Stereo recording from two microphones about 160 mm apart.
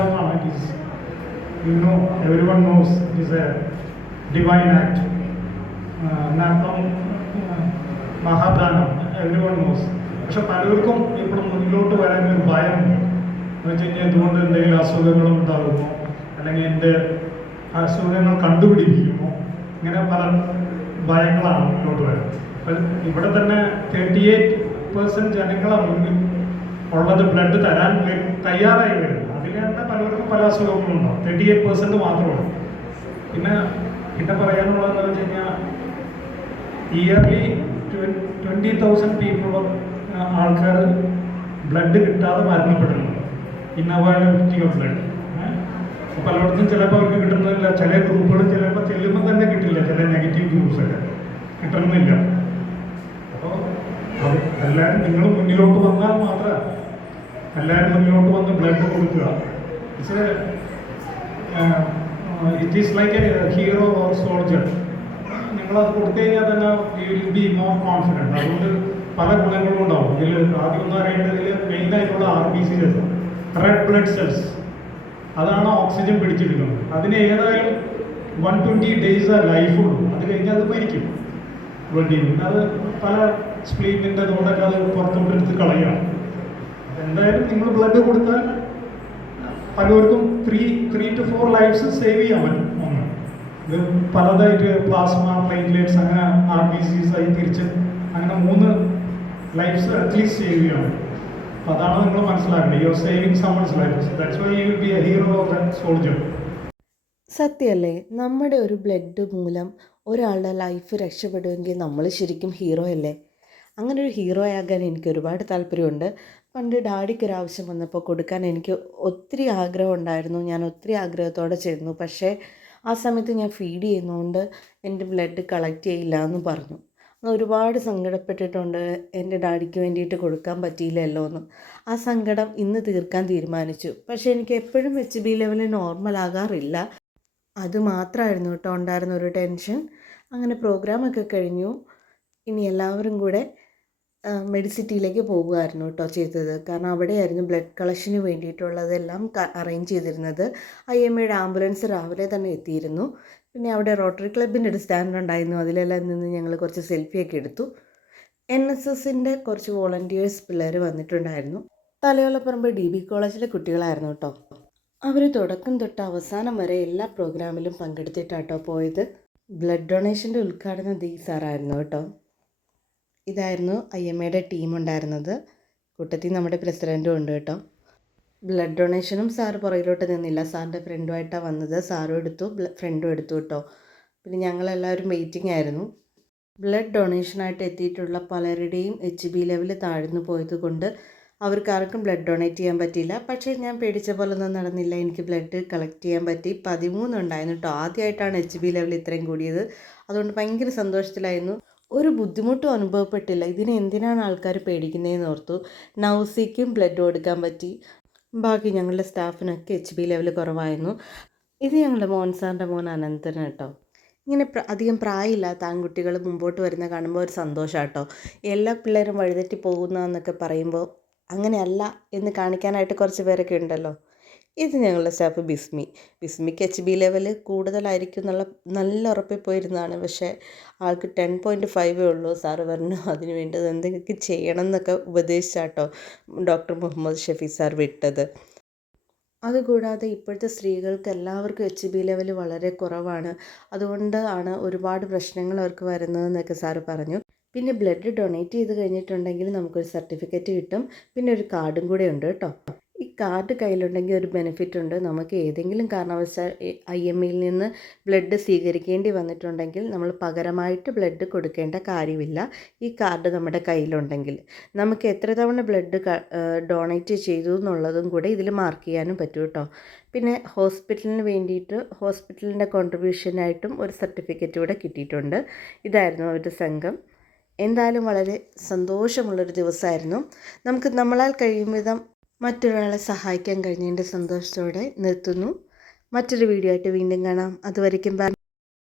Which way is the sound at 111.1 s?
20° left (ahead or behind).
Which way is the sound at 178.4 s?
5° left (ahead or behind).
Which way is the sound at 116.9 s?
10° left (ahead or behind).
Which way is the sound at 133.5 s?
10° left (ahead or behind).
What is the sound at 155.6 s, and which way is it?
A woman's voice, 20° left (ahead or behind).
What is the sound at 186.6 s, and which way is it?
A woman's voice, 10° left (ahead or behind).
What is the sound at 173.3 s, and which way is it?
Speech, 10° left (ahead or behind).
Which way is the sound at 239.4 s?
10° left (ahead or behind).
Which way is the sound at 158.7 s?
15° left (ahead or behind).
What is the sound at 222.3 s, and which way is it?
A woman's voice, 5° left (ahead or behind).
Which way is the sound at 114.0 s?
10° left (ahead or behind).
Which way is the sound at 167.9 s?
25° left (ahead or behind).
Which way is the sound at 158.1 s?
20° left (ahead or behind).